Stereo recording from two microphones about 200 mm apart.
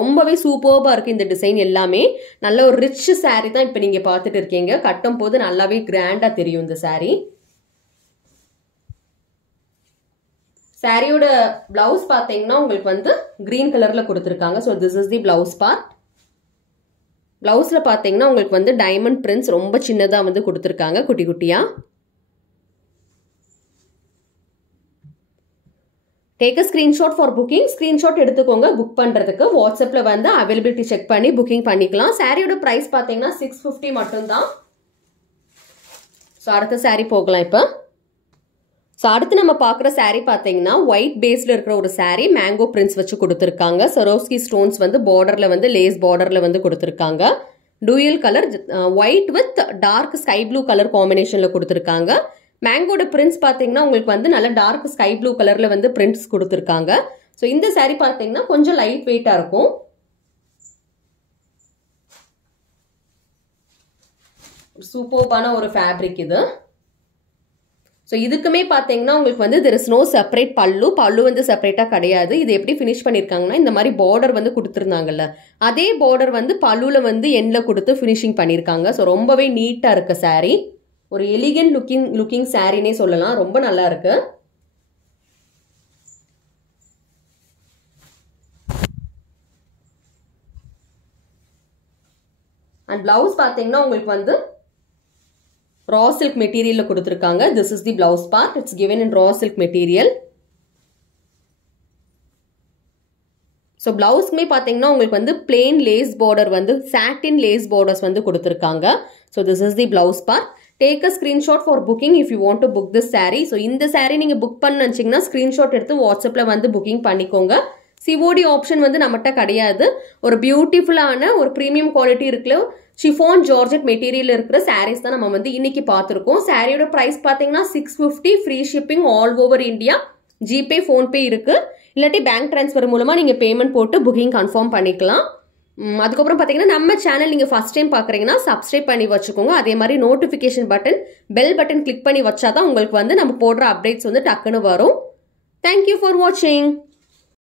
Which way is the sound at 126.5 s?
60° left (ahead or behind).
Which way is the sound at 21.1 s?
40° left (ahead or behind).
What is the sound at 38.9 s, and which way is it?
Speech, 25° left (ahead or behind).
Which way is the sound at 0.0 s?
40° left (ahead or behind).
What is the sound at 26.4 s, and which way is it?
Speech, 40° left (ahead or behind).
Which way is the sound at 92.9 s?
60° left (ahead or behind).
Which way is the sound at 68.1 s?
55° left (ahead or behind).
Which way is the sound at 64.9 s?
60° left (ahead or behind).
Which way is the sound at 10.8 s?
55° left (ahead or behind).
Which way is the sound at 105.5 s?
50° left (ahead or behind).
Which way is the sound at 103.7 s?
50° left (ahead or behind).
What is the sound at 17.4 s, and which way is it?
A woman's voice, 50° left (ahead or behind).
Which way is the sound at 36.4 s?
55° left (ahead or behind).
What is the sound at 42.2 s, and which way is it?
Speech, 50° left (ahead or behind).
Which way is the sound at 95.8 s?
50° left (ahead or behind).